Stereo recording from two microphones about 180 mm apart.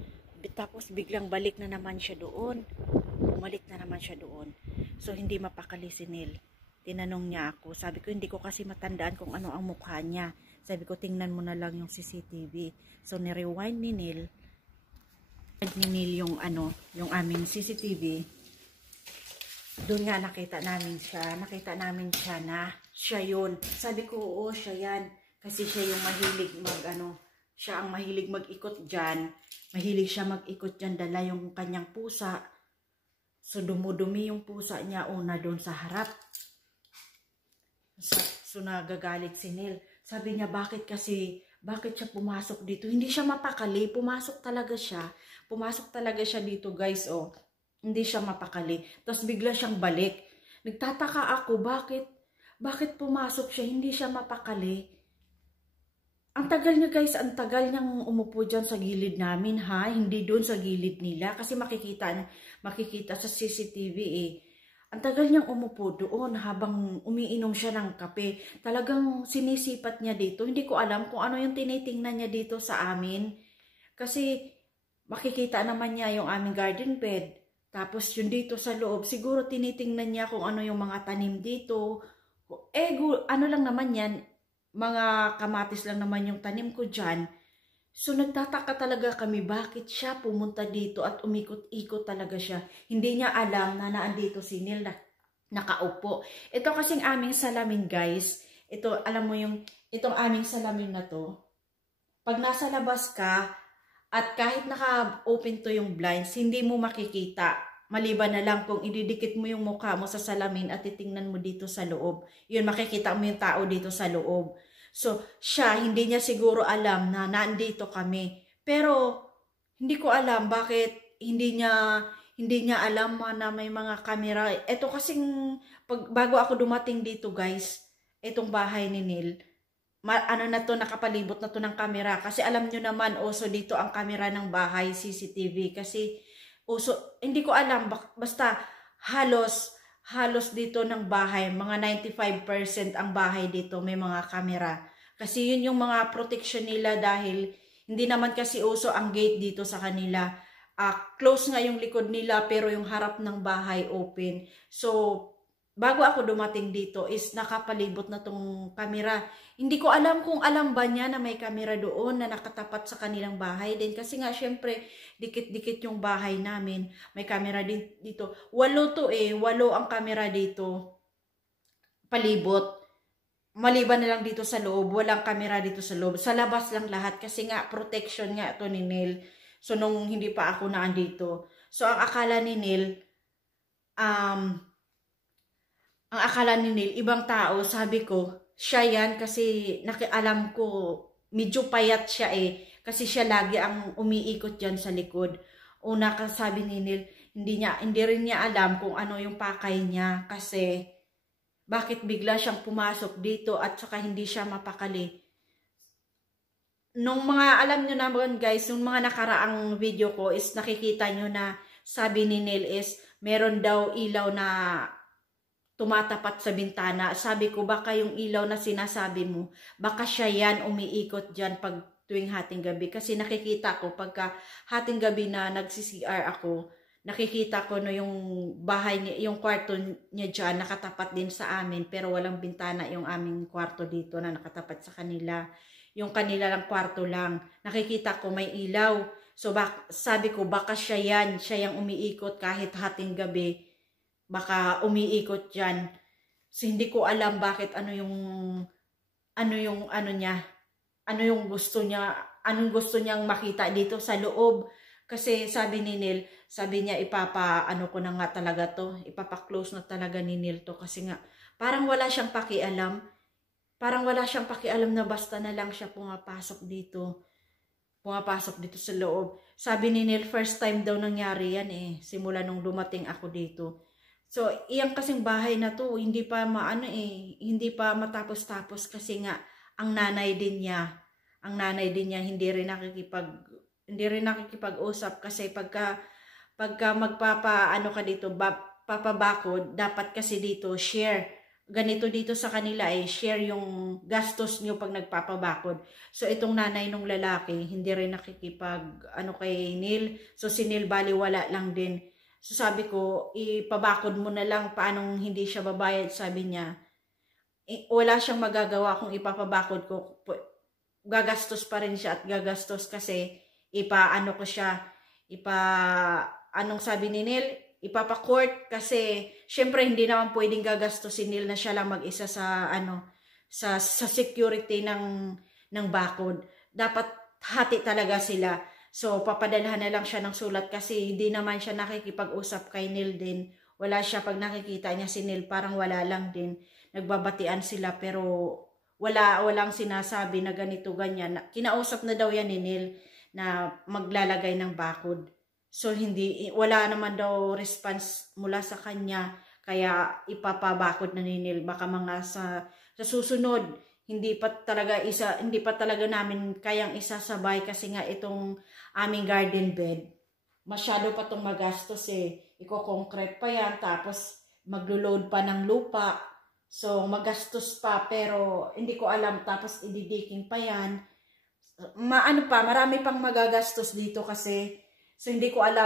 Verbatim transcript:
Tapos biglang balik na naman siya doon. Bumalik na naman siya doon. So hindi mapakali si Neil. Tinanong niya ako. Sabi ko hindi ko kasi matandaan kung ano ang mukha niya. Sabi ko tingnan mo na lang yung C C T V. So ni-rewind ni Neil. Ni Neil yung ano, yung aming C C T V. Doon nga nakita namin siya. Nakita namin siya na siya yun. Sabi ko oo siya yan. Kasi siya yung mahilig mag ano. Siya ang mahilig mag-ikot dyan. Mahilig siya mag-ikot dyan. Dala yung kanyang pusa. So dumudumi yung pusa niya una doon sa harap. So, so nagagalit si Neil. Sabi niya bakit kasi, bakit siya pumasok dito? Hindi siya mapakali. Pumasok talaga siya. Pumasok talaga siya dito guys. Oh. Hindi siya mapakali. Tapos bigla siyang balik. Nagtataka ako bakit, bakit pumasok siya? Hindi siya mapakali. Ang tagal niya guys, ang tagal niyang umupo dyan sa gilid namin ha. Hindi doon sa gilid nila. Kasi makikita, makikita sa C C T V eh. Ang tagal niyang umupo doon habang umiinom siya ng kape. Talagang sinisipat niya dito. Hindi ko alam kung ano yung tinitingnan niya dito sa amin. Kasi makikita naman niya yung aming garden bed. Tapos yung dito sa loob, siguro tinitingnan niya kung ano yung mga tanim dito. Eh, ano lang naman yan. Mga kamatis lang naman yung tanim ko dyan. So nagtataka talaga kami bakit siya pumunta dito at umikot-ikot talaga siya. Hindi niya alam na naandito si Neil na nakaupo. Ito kasing aming salamin guys. Ito alam mo yung itong aming salamin na to. Pag nasa labas ka at kahit naka-open to yung blinds, hindi mo makikita. Maliban na lang kung ididikit mo yung mukha mo sa salamin at titingnan mo dito sa loob. Yun, makikita mo yung tao dito sa loob. So, siya, hindi niya siguro alam na nandito kami. Pero, hindi ko alam bakit hindi niya, hindi niya alam na may mga camera. Ito kasing, pag, bago ako dumating dito guys, itong bahay ni Neil, ma, ano na to, nakapalibot na to ng camera. Kasi alam nyo naman, also dito ang camera ng bahay, C C T V. Kasi, uso, hindi ko alam, basta halos, halos dito ng bahay, mga ninety-five percent ang bahay dito may mga camera. Kasi yun yung mga protection nila dahil hindi naman kasi uso ang gate dito sa kanila. Uh, close nga yung likod nila pero yung harap ng bahay open. So, bago ako dumating dito is nakapalibot na tong camera. Hindi ko alam kung alam ba niya na may camera doon na nakatapat sa kanilang bahay din. Kasi nga syempre, dikit-dikit yung bahay namin. May camera din dito. Walo to eh. Walo ang camera dito. Palibot. Maliban na lang dito sa loob. Walang camera dito sa loob. Sa labas lang lahat. Kasi nga, protection nga to ni Neil. So, nung hindi pa ako naandito. So, ang akala ni Neil, um, ang akala ni Neil, ibang tao, sabi ko, siya yan kasi nakialam ko, medyo payat siya eh. Kasi siya lagi ang umiikot dyan sa likod. Una ka sabi ni Neil, hindi, niya, hindi rin niya alam kung ano yung pakay niya. Kasi bakit bigla siyang pumasok dito at saka hindi siya mapakali. nung mga, alam nyo naman guys, yung mga nakaraang video ko is nakikita nyo na sabi ni Neil is meron daw ilaw na tumatapat sa bintana. Sabi ko, baka yung ilaw na sinasabi mo, baka siya yan umiikot dyan pag tuwing hating gabi. Kasi nakikita ko pagka hating gabi na nagsi-C R ako, nakikita ko no yung bahay niya, yung kwarto niya dyan, nakatapat din sa amin. Pero walang bintana yung aming kwarto dito na nakatapat sa kanila. Yung kanila lang kwarto lang. Nakikita ko may ilaw. So bak sabi ko baka siya yan, siya yung umiikot kahit hating gabi. Baka umiikot dyan. So hindi ko alam bakit ano yung ano yung ano niya. Ano yung gusto niya, anong gusto niyang makita dito sa loob. Kasi sabi ni Neil, sabi niya ipapa ano ko na nga talaga to, ipapa-close na talaga ni Neil to kasi nga parang wala siyang pakialam. Parang wala siyang pakialam na basta na lang siya pumapasok dito. Pumapasok dito sa loob. Sabi ni Neil, first time daw nangyari yan eh. Simula nung dumating ako dito. So, iyang kasing bahay na to, hindi pa maano eh. Hindi pa matapos-tapos kasi nga, ang nanay din niya, ang nanay din niya hindi rin nakikipag, hindi rin nakikipag-usap kasi pagka, pagka magpapa, ano ka dito, papabakod, dapat kasi dito, share. Ganito dito sa kanila eh, share yung gastos nyo pag nagpapabakod. So, itong nanay nung lalaki, hindi rin nakikipag, ano kay Neil. So, si Neil baliwala lang din. So, sabi ko, ipabakod mo na lang paanong hindi siya babayad, sabi niya. Eh, wala siyang magagawa kung ipapabakod ko. Gagastos pa rin siya at gagastos kasi ipa-ano ko siya, ipa, anong sabi ni Neil? Ipapa-court kasi syempre hindi naman pwedeng gagastos si Neil na siya lang mag-isa sa ano sa sa security ng ng bakod. Dapat hati talaga sila. So papadalhan na lang siya ng sulat kasi hindi naman siya nakikipag-usap kay Neil din. Wala siya pag nakikita niya si Neil, parang wala lang din. Nagbabatian sila pero wala walang sinasabi na ganito ganyan. Kinausap na daw yan ni Neil na maglalagay ng bakod. So, hindi, wala naman daw response mula sa kanya. Kaya, ipapabakod na ni Neil. Baka mga sa, sa susunod, hindi pa talaga isa, hindi pa talaga namin kayang isasabay kasi nga itong aming garden bed. Masyado pa itong magastos eh. Iko-concrete pa yan. Tapos, maglo-load pa ng lupa. So, magastos pa. Pero, hindi ko alam. Tapos, ididiking pa yan. Maano pa, marami pang magagastos dito kasi So, hindi ko alam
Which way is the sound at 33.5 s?
10° right (ahead or behind).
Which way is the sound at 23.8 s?
15° right (ahead or behind).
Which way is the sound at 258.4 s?
Centre (ahead or behind).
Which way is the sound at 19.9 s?
15° right (ahead or behind).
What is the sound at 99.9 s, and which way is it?
A woman's voice, 25° right (ahead or behind).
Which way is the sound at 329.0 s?
5° left (ahead or behind).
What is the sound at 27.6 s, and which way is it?
A woman's voice, 10° right (ahead or behind).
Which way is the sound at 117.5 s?
Centre (ahead or behind).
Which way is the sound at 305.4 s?
5° left (ahead or behind).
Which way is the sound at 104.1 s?
Centre (ahead or behind).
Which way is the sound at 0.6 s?
10° right (ahead or behind).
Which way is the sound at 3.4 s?
Centre (ahead or behind).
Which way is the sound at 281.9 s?
Centre (ahead or behind).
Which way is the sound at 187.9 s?
Centre (ahead or behind).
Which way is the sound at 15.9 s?
5° right (ahead or behind).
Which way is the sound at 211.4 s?
5° left (ahead or behind).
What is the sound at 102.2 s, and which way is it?
A woman's voice, 25° right (ahead or behind).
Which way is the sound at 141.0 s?
Centre (ahead or behind).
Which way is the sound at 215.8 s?
5° left (ahead or behind).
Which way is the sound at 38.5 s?
5° right (ahead or behind).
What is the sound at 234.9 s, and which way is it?
A woman's voice, centre (ahead or behind).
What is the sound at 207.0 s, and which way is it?
A woman's voice, 5° left (ahead or behind).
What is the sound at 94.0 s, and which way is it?
A woman's voice, 10° left (ahead or behind).